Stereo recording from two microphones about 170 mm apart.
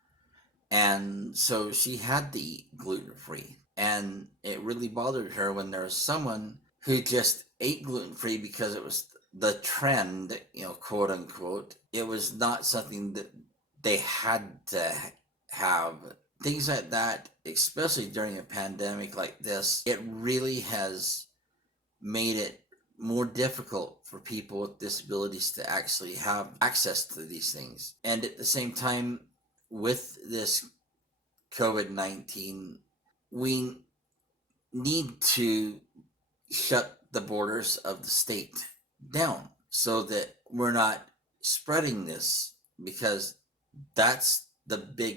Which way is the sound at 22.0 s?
20° right (ahead or behind).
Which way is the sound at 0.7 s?
20° right (ahead or behind).